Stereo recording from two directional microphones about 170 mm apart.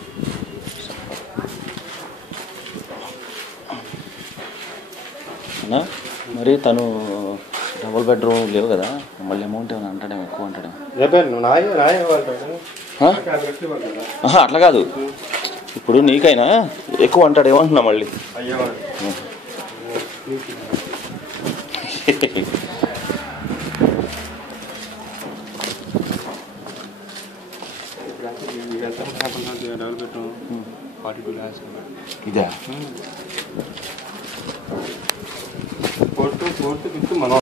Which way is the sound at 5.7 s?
35° left (ahead or behind).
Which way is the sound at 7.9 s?
30° left (ahead or behind).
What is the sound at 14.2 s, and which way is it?
Speech, 40° left (ahead or behind).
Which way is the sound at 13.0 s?
25° left (ahead or behind).